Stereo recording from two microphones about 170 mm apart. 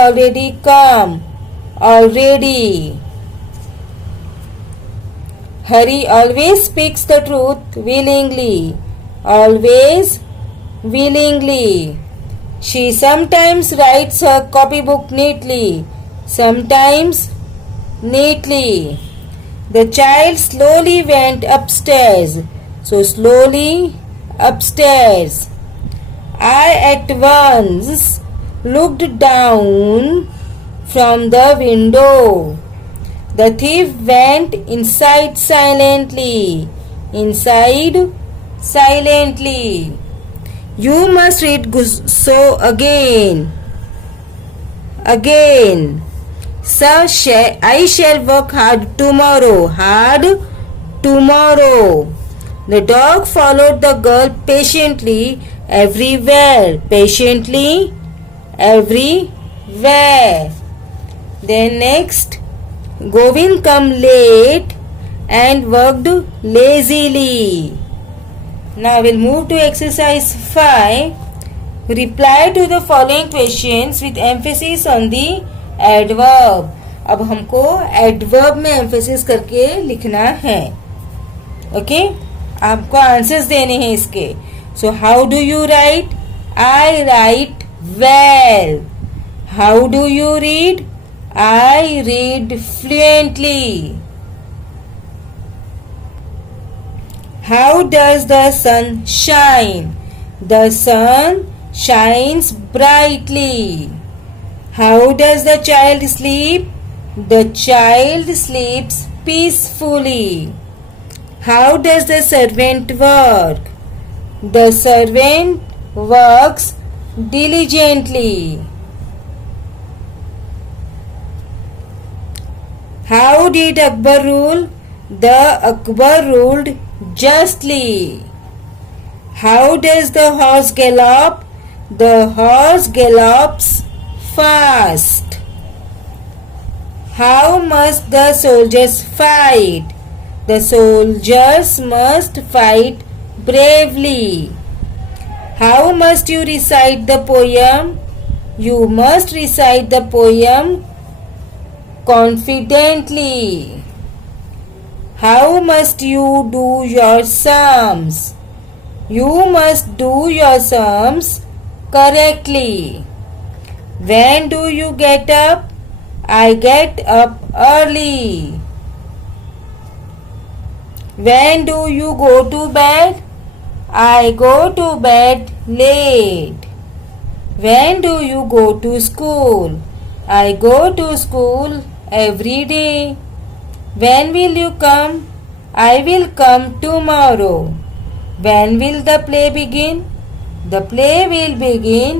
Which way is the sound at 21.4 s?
35° left (ahead or behind).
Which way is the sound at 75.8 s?
35° left (ahead or behind).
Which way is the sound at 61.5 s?
40° left (ahead or behind).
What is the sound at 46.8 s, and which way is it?
A woman's voice, 60° left (ahead or behind).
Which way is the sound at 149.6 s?
40° left (ahead or behind).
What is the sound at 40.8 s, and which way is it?
A woman's voice, 60° left (ahead or behind).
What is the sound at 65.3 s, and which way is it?
A woman's voice, 45° left (ahead or behind).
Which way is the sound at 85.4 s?
35° left (ahead or behind).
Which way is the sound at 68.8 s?
45° left (ahead or behind).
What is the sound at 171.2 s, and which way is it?
A woman's voice, 40° left (ahead or behind).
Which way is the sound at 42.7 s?
60° left (ahead or behind).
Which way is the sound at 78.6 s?
65° left (ahead or behind).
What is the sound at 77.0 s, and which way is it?
A woman's voice, 45° left (ahead or behind).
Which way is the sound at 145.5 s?
50° left (ahead or behind).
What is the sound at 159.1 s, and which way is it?
Music, 35° left (ahead or behind).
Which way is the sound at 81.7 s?
35° left (ahead or behind).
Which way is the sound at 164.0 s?
40° left (ahead or behind).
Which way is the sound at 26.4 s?
40° left (ahead or behind).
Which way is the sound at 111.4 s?
55° left (ahead or behind).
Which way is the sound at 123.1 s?
50° left (ahead or behind).